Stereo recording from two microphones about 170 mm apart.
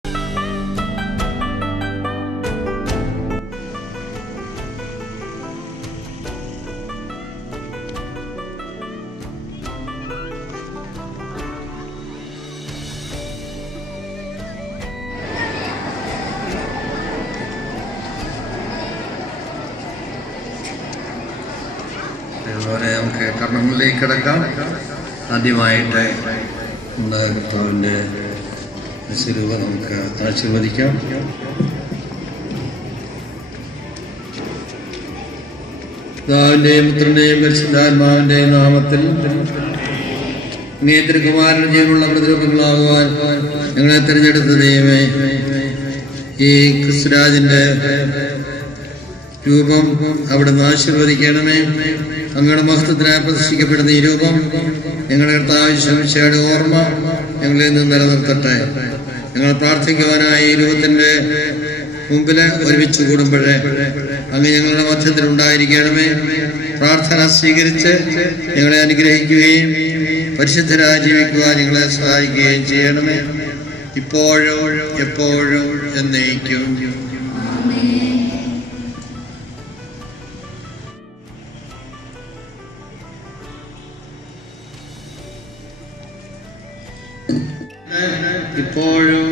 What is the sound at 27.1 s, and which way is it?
A man's voice, 40° left (ahead or behind).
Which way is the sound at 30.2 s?
65° left (ahead or behind).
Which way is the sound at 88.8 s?
60° left (ahead or behind).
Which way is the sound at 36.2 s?
60° left (ahead or behind).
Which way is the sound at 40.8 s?
60° left (ahead or behind).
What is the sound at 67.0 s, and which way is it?
A man's voice, 85° left.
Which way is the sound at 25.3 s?
10° left (ahead or behind).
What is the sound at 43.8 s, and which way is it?
A man's voice, 80° left.